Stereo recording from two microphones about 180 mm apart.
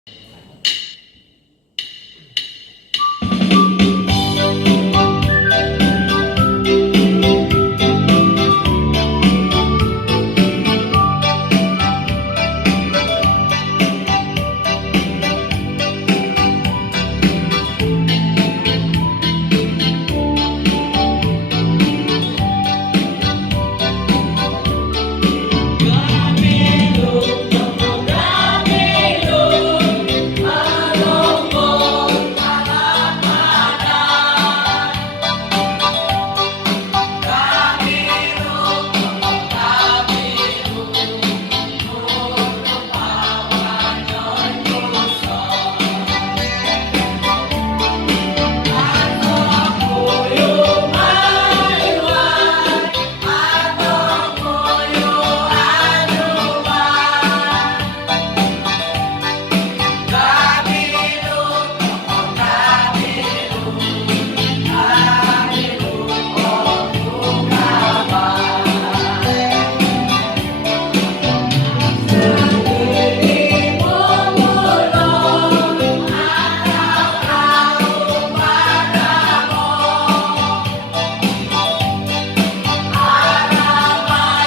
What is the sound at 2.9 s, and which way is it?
Drum, 35° left (ahead or behind).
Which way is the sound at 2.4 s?
35° left (ahead or behind).